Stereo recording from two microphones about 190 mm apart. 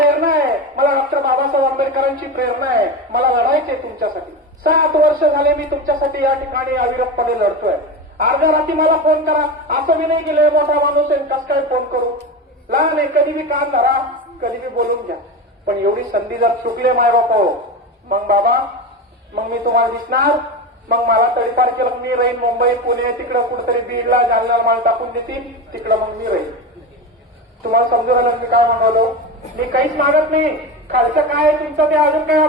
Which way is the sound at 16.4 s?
50° right (ahead or behind).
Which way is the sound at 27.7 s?
50° right (ahead or behind).